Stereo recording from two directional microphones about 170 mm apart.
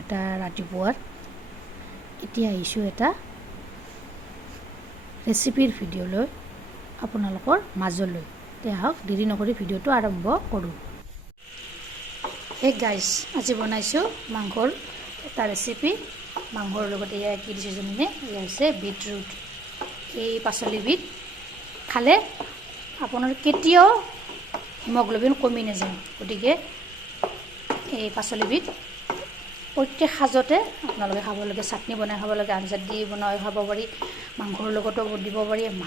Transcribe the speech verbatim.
এটা ৰাতিপুৱাৰ এতিয়া আহিছোঁ এটা ৰেচিপিৰ ভিডিঅ' লৈ আপোনালোকৰ মাজলৈ। এতিয়া আহক দেৰি নকৰি ভিডিঅ'টো আৰম্ভ কৰোঁ। এই গাইজ আজি বনাইছোঁ মাংসৰ এটা ৰেচিপি। মাংসৰ লগত এয়া কি দিছোঁ জানেনে? এয়া হৈছে বিটৰুট। এই পাচলিবিধ খালে আপোনাৰ কেতিয়াও হিমগ্ল'বিন কমি নাযায়। গতিকে এই পাচলিবিধ প্ৰত্যেক সাজতে আপোনালোকে খাব লাগে। চাটনি বনাই খাব লাগে, আঞ্জাত দি বনাই খাব পাৰি, মাংসৰ লগতো দিব পাৰি।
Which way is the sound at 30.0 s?
5° right (ahead or behind).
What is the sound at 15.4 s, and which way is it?
Speech, 10° right (ahead or behind).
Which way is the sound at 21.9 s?
5° right (ahead or behind).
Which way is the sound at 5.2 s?
15° right (ahead or behind).